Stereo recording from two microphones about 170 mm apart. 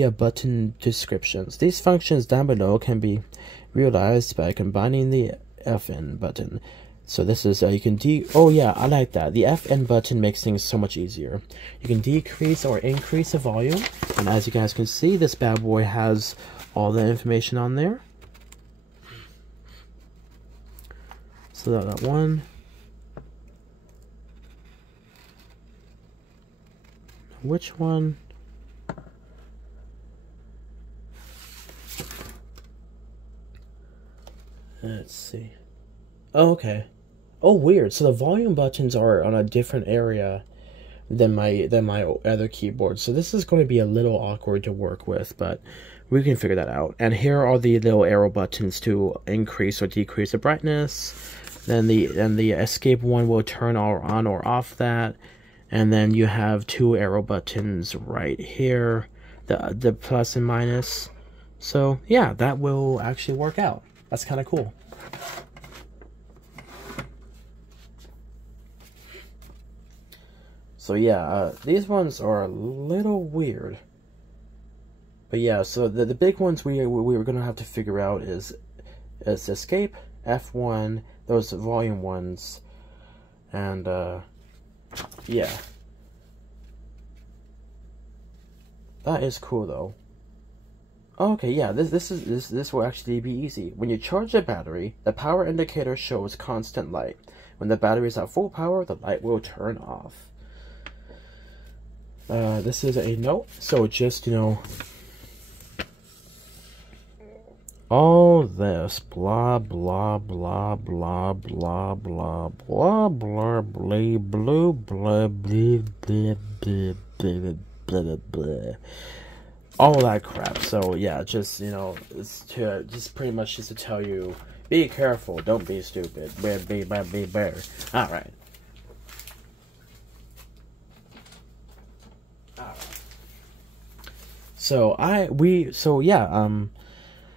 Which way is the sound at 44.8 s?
40° right (ahead or behind).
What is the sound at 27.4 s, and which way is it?
Speech, 25° right (ahead or behind).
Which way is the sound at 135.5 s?
10° right (ahead or behind).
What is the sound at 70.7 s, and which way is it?
Speech, 25° right (ahead or behind).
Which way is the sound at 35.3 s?
90° right.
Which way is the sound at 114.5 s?
5° right (ahead or behind).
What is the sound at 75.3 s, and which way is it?
Speech, 20° right (ahead or behind).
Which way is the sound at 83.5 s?
15° right (ahead or behind).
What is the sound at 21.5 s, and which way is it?
Speech, 30° right (ahead or behind).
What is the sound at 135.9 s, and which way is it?
Speech, 25° right (ahead or behind).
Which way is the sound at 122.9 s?
35° right (ahead or behind).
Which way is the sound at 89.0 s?
25° right (ahead or behind).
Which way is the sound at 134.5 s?
50° right (ahead or behind).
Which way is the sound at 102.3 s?
25° right (ahead or behind).